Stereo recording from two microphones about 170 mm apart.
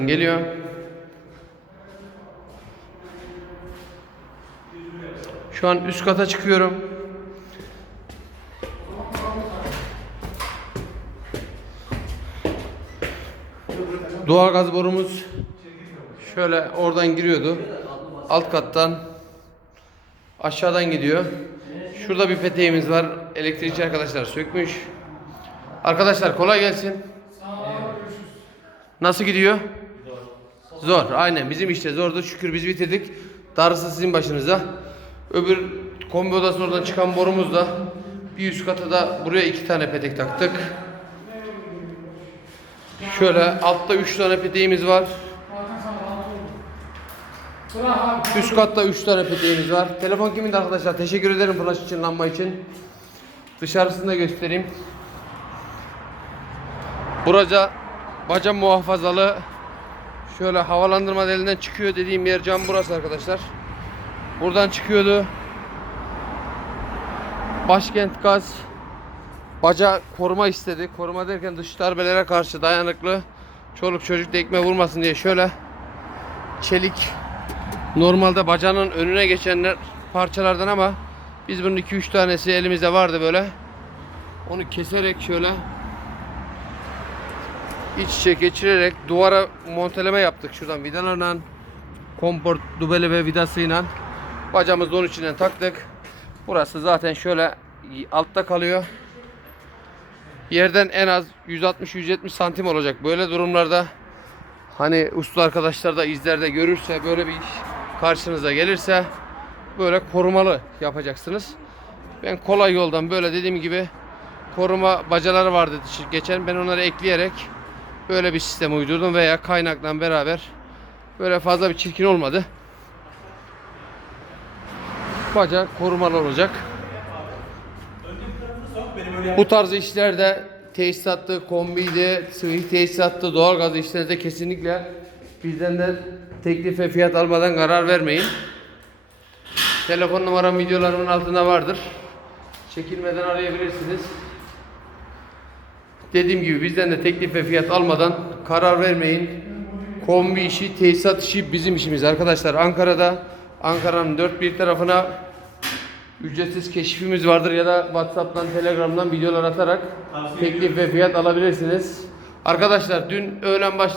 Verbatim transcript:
Geliyor. Şu an üst kata çıkıyorum. Doğalgaz borumuz şöyle oradan giriyordu. Alt kattan aşağıdan gidiyor. Şurada bir peteğimiz var. Elektrikçi arkadaşlar sökmüş. Arkadaşlar kolay gelsin. Nasıl gidiyor? Zor. Aynen bizim işte zordu. Şükür biz bitirdik. Darısı sizin başınıza. Öbür kombi odasının oradan çıkan borumuz da bir üst kata da buraya iki tane petek taktık. Şöyle altta üç tane peteğimiz var. Üst katta üç tane peteğimiz var. Telefon kimindi arkadaşlar? Teşekkür ederim flash için, lamba için. Dışarısını da göstereyim. Buraca baca muhafazalı. Şöyle havalandırma deliğinden çıkıyor dediğim yer cam burası arkadaşlar. Buradan çıkıyordu. Başkent Gaz baca koruma istedi. Koruma derken dış darbelere karşı dayanıklı. Çoluk çocuk dekme vurmasın diye şöyle çelik. Normalde bacanın önüne geçenler parçalardan ama biz bunun iki üç tanesi elimizde vardı böyle. Onu keserek şöyle iç içe geçirerek duvara monteleme yaptık şuradan vidalarla, komport dubeli ve vidasıyla. Bacamızı onun içinden taktık. Burası zaten şöyle altta kalıyor. Yerden en az yüz altmış yüz yetmiş santim olacak. Böyle durumlarda hani usta arkadaşlar da izlerde görürse, böyle bir iş karşınıza gelirse böyle korumalı yapacaksınız. Ben kolay yoldan böyle dediğim gibi koruma bacaları vardı geçen, ben onları ekleyerek böyle bir sistem uydurdum veya kaynakla beraber böyle fazla bir çirkin olmadı. Baca korumalı olacak. Bu tarz işlerde tesisattı, kombiydi, sıvı tesisattı, doğalgaz işlerinde kesinlikle bizden de teklif ve fiyat almadan karar vermeyin. Telefon numaram videolarımın altında vardır. Çekilmeden arayabilirsiniz. Dediğim gibi bizden de teklif ve fiyat almadan karar vermeyin. Kombi işi, tesisat işi bizim işimiz arkadaşlar. Ankara'da, Ankara'nın dört bir tarafına ücretsiz keşifimiz vardır ya da WhatsApp'tan, Telegram'dan videolar atarak teklif ve fiyat alabilirsiniz. Arkadaşlar dün öğlen başladı.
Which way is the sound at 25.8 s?
5° left (ahead or behind).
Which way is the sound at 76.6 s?
20° left (ahead or behind).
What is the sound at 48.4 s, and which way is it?
A man's voice, 15° left (ahead or behind).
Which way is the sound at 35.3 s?
5° left (ahead or behind).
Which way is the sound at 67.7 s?
5° left (ahead or behind).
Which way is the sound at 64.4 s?
5° left (ahead or behind).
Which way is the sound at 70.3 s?
Centre (ahead or behind).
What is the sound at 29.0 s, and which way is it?
A man's voice, 10° left (ahead or behind).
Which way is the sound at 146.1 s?
10° left (ahead or behind).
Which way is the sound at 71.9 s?
15° left (ahead or behind).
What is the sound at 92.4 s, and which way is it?
Speech, 10° left (ahead or behind).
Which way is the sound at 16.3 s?
15° right (ahead or behind).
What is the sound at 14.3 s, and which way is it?
Speech, 15° left (ahead or behind).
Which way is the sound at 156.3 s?
5° right (ahead or behind).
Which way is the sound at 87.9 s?
15° right (ahead or behind).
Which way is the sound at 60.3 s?
15° right (ahead or behind).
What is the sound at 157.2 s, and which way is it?
A man's voice, 10° left (ahead or behind).